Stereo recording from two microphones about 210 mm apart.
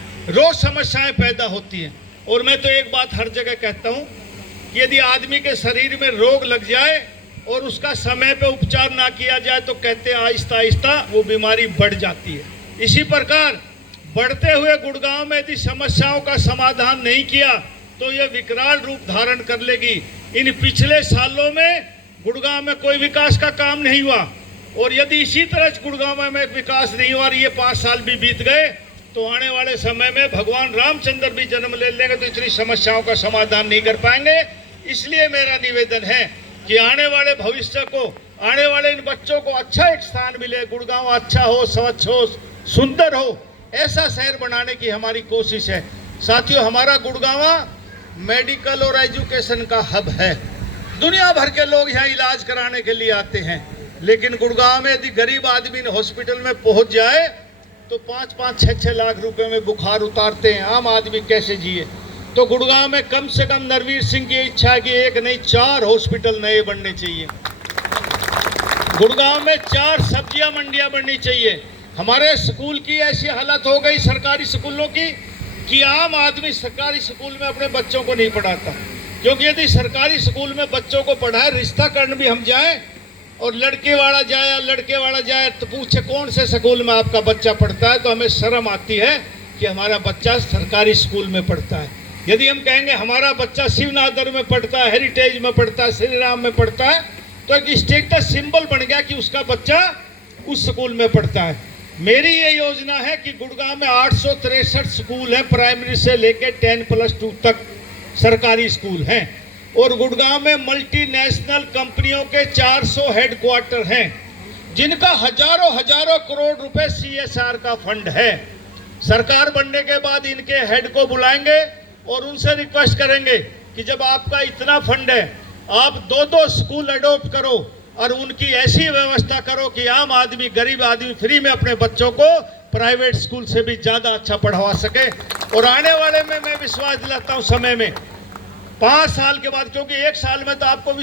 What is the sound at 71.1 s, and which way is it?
A man's voice, 30° left (ahead or behind).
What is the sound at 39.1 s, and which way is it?
A man's voice, 40° left (ahead or behind).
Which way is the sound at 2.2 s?
35° left (ahead or behind).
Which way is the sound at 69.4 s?
30° left (ahead or behind).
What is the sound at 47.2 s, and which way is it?
Speech, 75° left (ahead or behind).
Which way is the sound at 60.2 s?
60° left (ahead or behind).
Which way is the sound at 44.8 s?
35° left (ahead or behind).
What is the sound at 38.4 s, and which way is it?
A man's voice, 70° left (ahead or behind).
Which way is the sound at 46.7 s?
75° left (ahead or behind).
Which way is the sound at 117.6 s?
35° left (ahead or behind).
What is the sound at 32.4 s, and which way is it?
A man's voice, 65° left (ahead or behind).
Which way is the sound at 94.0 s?
35° left (ahead or behind).